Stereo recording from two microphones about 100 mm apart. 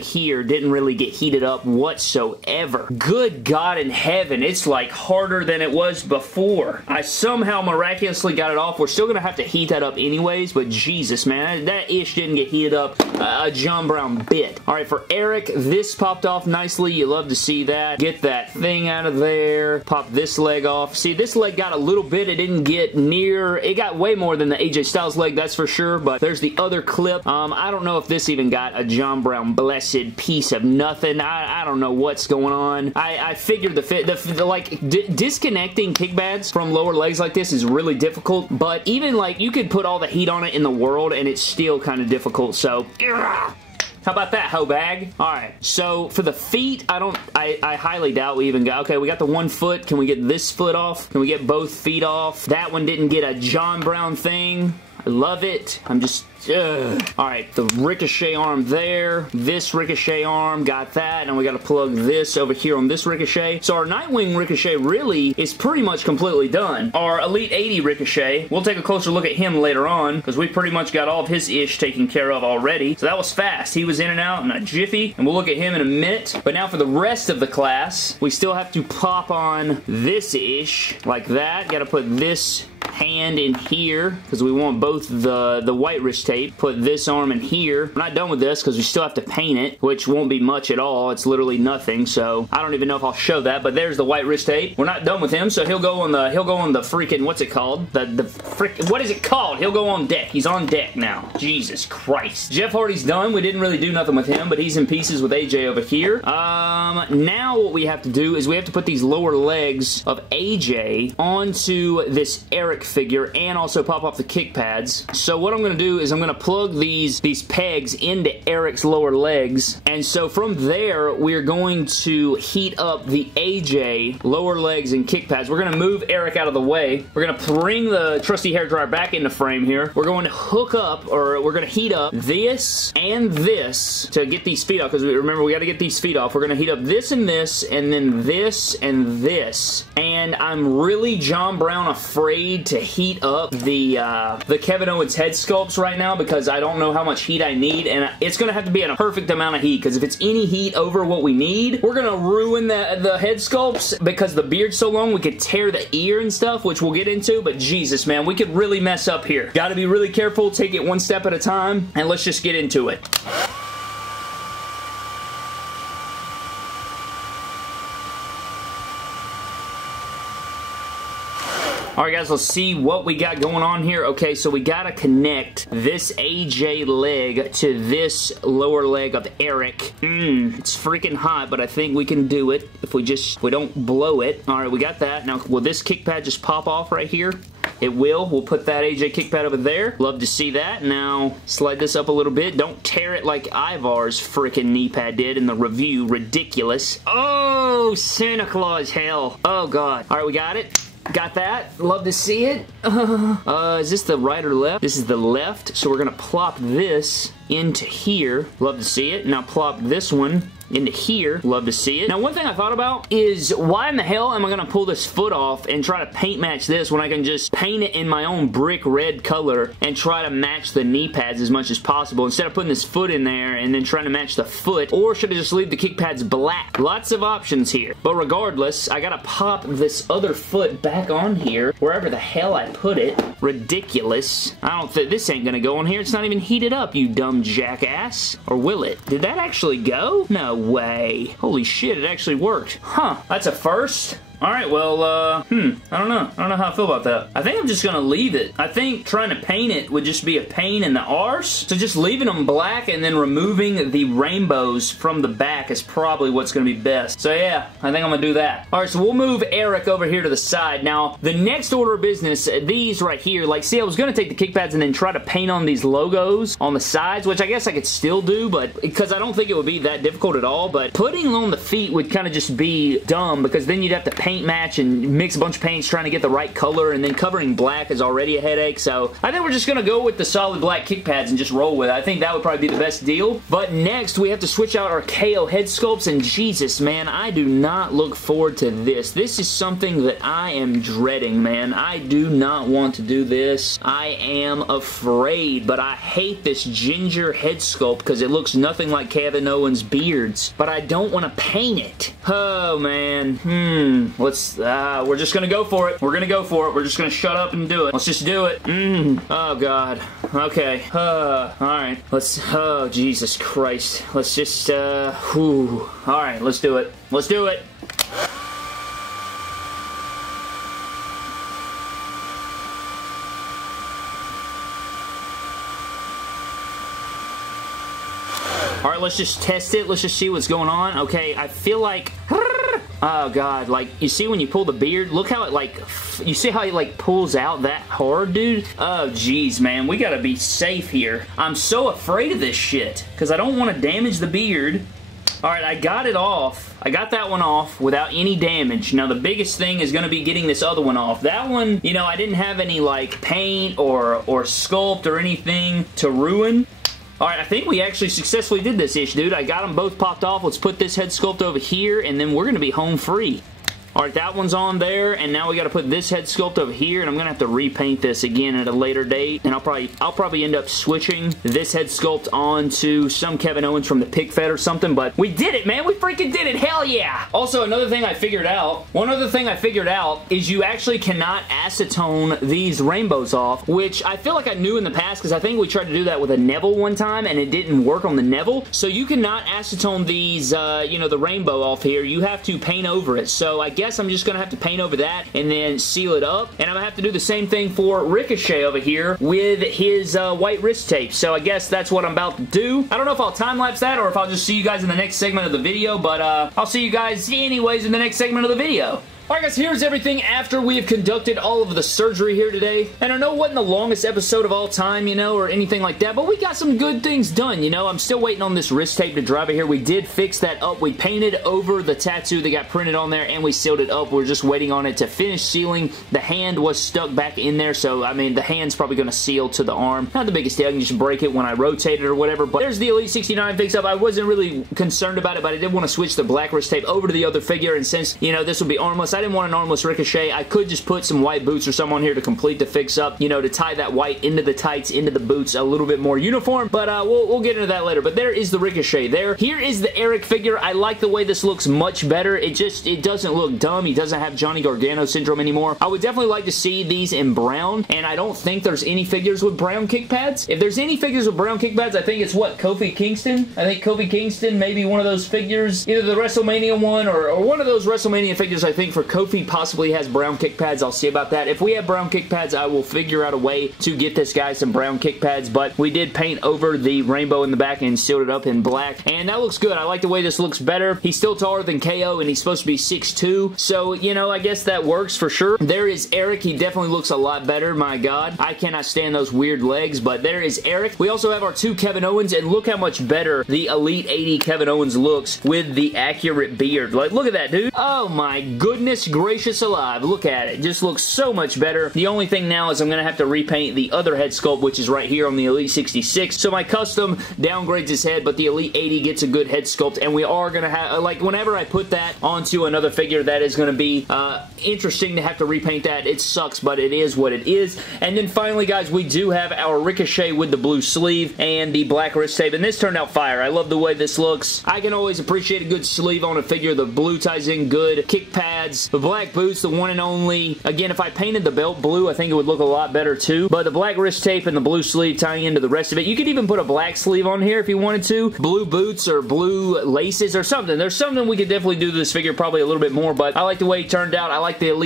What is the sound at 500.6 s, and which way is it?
Speech, 20° right (ahead or behind).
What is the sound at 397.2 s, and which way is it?
Speech, 20° right (ahead or behind).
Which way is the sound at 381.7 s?
45° right (ahead or behind).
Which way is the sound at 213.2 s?
5° right (ahead or behind).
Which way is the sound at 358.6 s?
30° right (ahead or behind).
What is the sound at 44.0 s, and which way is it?
Speech, 20° right (ahead or behind).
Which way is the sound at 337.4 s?
35° right (ahead or behind).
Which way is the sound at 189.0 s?
45° right (ahead or behind).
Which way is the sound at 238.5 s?
55° right (ahead or behind).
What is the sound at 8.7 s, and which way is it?
Speech, 35° right (ahead or behind).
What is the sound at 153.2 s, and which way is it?
Speech, 25° right (ahead or behind).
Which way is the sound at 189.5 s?
45° right (ahead or behind).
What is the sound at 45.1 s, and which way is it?
Speech, 40° right (ahead or behind).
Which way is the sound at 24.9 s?
35° right (ahead or behind).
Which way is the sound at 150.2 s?
30° right (ahead or behind).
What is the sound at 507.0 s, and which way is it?
Speech, 35° right (ahead or behind).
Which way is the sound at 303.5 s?
25° right (ahead or behind).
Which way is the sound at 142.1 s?
40° right (ahead or behind).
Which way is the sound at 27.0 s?
40° right (ahead or behind).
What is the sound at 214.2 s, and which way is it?
Speech, 40° right (ahead or behind).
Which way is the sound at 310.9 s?
55° right (ahead or behind).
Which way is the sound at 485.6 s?
40° right (ahead or behind).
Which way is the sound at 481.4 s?
35° right (ahead or behind).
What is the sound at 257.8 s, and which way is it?
Speech, 10° right (ahead or behind).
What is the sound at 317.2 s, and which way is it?
Speech, 40° right (ahead or behind).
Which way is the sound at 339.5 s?
10° right (ahead or behind).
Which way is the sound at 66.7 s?
10° right (ahead or behind).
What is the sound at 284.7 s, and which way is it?
Speech, 20° right (ahead or behind).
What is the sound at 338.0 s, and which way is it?
Speech, 50° right (ahead or behind).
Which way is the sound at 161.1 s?
35° right (ahead or behind).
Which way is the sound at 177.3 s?
25° right (ahead or behind).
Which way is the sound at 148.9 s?
5° right (ahead or behind).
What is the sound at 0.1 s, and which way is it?
Speech, 35° right (ahead or behind).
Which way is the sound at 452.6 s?
40° right (ahead or behind).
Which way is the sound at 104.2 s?
40° right (ahead or behind).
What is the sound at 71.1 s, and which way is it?
Speech, 10° right (ahead or behind).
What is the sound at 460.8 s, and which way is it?
Speech, 30° right (ahead or behind).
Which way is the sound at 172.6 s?
20° right (ahead or behind).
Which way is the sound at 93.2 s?
15° right (ahead or behind).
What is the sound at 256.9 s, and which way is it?
Speech, 15° right (ahead or behind).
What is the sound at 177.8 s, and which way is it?
Speech, 45° right (ahead or behind).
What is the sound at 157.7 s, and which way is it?
Speech, 15° right (ahead or behind).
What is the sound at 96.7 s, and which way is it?
Speech, 40° right (ahead or behind).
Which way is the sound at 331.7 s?
40° right (ahead or behind).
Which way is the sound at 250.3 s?
25° right (ahead or behind).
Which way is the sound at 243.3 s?
5° right (ahead or behind).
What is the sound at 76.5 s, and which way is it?
Speech, 35° right (ahead or behind).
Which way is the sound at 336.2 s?
30° right (ahead or behind).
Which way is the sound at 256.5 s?
30° right (ahead or behind).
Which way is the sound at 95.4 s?
35° right (ahead or behind).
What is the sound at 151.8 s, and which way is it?
Speech, 40° right (ahead or behind).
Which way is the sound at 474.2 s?
20° right (ahead or behind).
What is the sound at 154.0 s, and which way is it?
Speech, 10° right (ahead or behind).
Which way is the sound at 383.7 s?
40° right (ahead or behind).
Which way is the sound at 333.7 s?
45° right (ahead or behind).